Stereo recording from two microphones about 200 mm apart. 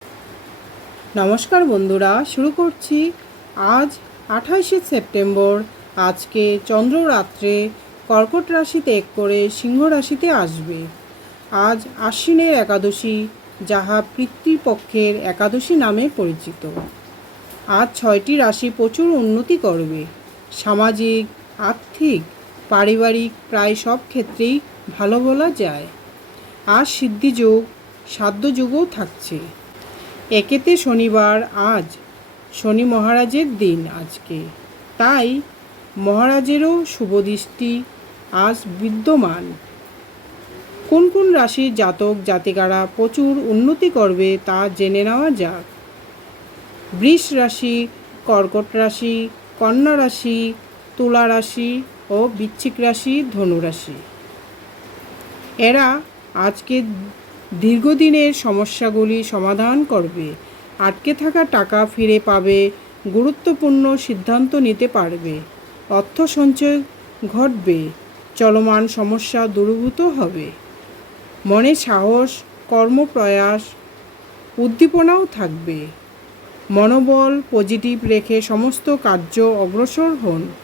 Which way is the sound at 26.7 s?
30° left (ahead or behind).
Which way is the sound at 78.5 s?
50° left (ahead or behind).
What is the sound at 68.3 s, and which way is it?
Speech, 40° left (ahead or behind).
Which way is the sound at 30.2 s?
35° left (ahead or behind).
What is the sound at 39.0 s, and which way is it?
Speech, 35° left (ahead or behind).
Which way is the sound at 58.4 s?
45° left (ahead or behind).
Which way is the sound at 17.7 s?
25° left (ahead or behind).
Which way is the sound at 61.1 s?
35° left (ahead or behind).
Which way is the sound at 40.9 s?
35° left (ahead or behind).